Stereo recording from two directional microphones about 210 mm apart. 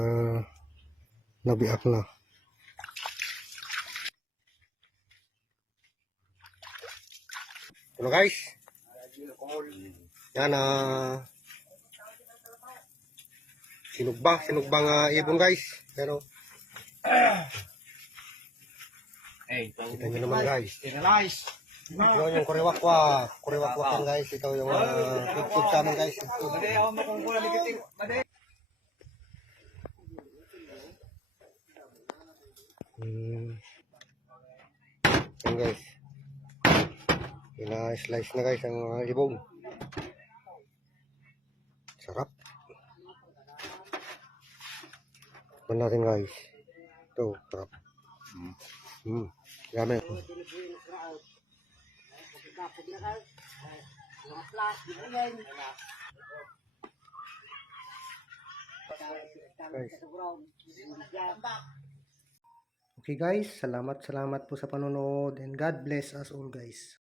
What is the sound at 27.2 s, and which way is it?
Speech, 40° right (ahead or behind).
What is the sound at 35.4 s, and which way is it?
Door, 5° right (ahead or behind).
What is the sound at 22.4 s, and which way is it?
Speech, 10° left (ahead or behind).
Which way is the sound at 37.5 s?
Centre (ahead or behind).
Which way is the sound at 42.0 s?
Centre (ahead or behind).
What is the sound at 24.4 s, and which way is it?
Speech, centre (ahead or behind).